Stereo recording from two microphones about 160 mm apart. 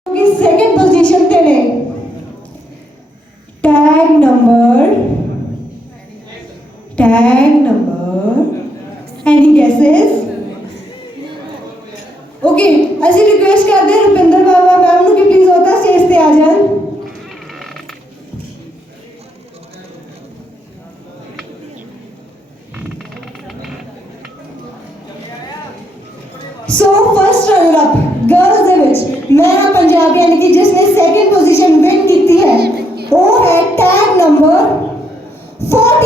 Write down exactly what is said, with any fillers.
की second position ते ने tag number tag number any guesses okay ਅਸੀਂ ਰਿਕੁਐਸਟ ਕਰਦੇ ਹਾਂ ਰੁਪਿੰਦਰ ਬਾਬਾ ਮੈਮ ਨੂੰ ਕਿ ਪਲੀਜ਼ ਉਹ ਤਾਂ ਸਟੇਜ ਤੇ ਆ ਜਾਣ So first runner up girls ਦੇ ਵਿੱਚ ਮੈਂ ਪੰਜਾਬ यानी कि जिसने सेकंड पोजीशन विन की है वो है टैग नंबर फोर्टी।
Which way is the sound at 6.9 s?
10° left (ahead or behind).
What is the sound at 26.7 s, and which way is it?
Music, 10° left (ahead or behind).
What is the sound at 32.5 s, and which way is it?
Music, 85° right.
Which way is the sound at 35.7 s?
15° left (ahead or behind).